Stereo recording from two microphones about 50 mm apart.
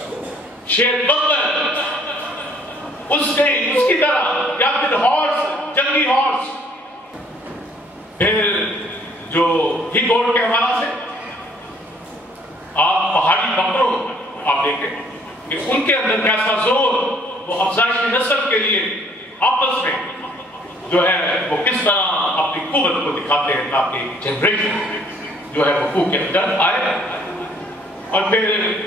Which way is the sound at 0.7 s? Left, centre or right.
Left.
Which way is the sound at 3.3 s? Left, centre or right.
Left.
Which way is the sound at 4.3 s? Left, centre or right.
Centre.